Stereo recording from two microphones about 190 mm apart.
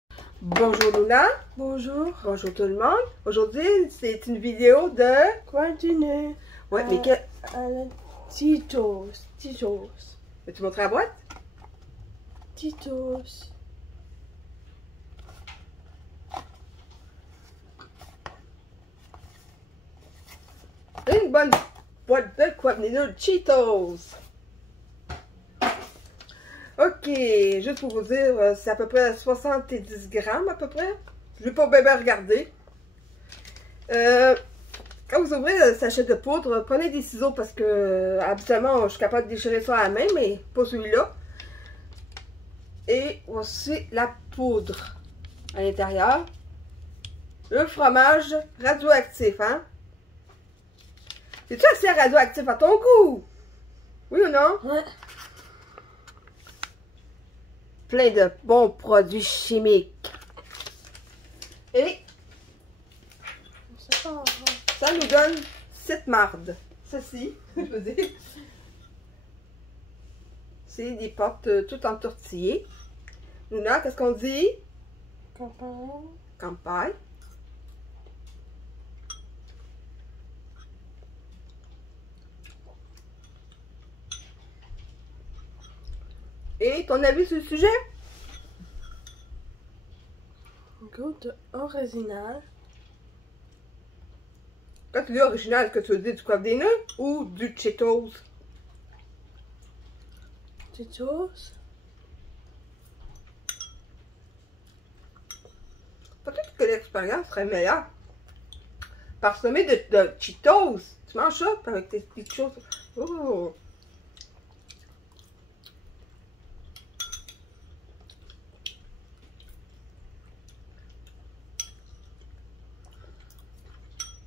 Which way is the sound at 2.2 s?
15° left (ahead or behind).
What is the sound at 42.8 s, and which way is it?
Speech, 15° left (ahead or behind).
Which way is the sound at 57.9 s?
20° left (ahead or behind).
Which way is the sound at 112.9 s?
15° left (ahead or behind).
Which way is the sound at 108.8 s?
15° left (ahead or behind).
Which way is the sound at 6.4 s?
15° left (ahead or behind).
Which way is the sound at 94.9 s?
10° left (ahead or behind).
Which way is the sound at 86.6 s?
10° left (ahead or behind).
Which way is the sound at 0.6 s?
15° left (ahead or behind).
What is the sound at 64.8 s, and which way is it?
Speech, 15° left (ahead or behind).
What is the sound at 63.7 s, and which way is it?
Hands, 15° right (ahead or behind).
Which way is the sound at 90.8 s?
20° right (ahead or behind).